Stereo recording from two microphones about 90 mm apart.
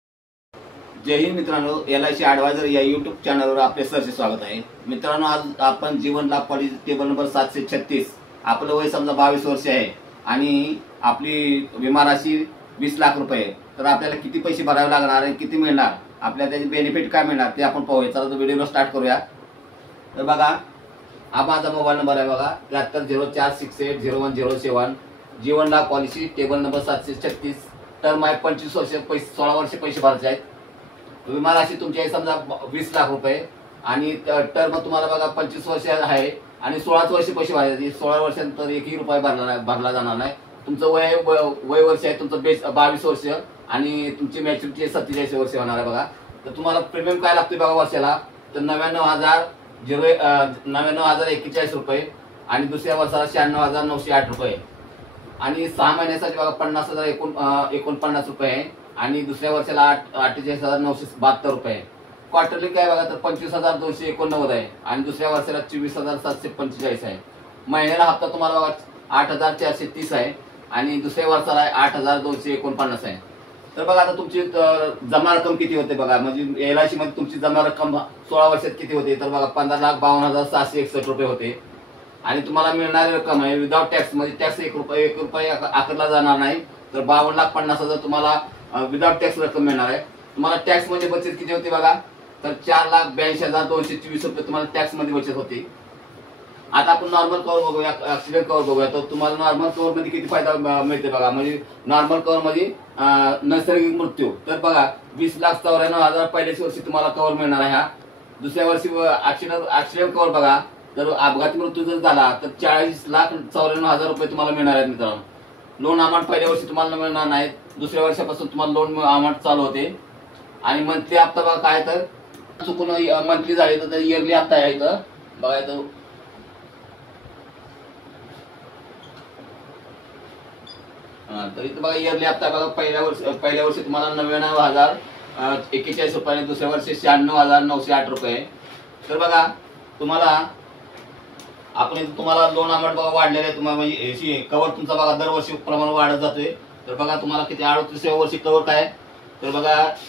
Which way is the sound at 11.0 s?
35° right (ahead or behind).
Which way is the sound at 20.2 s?
40° right (ahead or behind).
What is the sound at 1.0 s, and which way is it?
A man's voice, 25° right (ahead or behind).